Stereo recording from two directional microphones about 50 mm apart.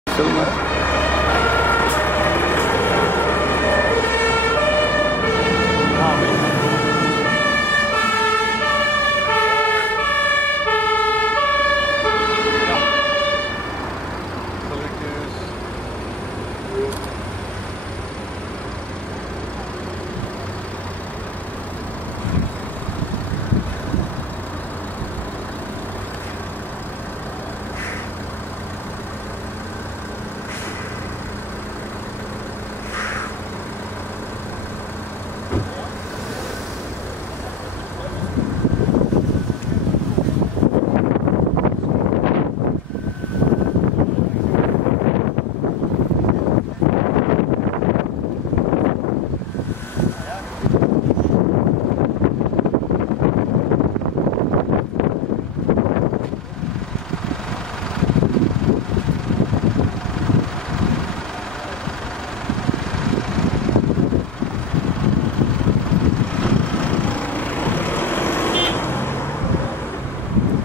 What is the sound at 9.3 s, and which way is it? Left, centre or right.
Emergency vehicle, left.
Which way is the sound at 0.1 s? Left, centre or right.
Left.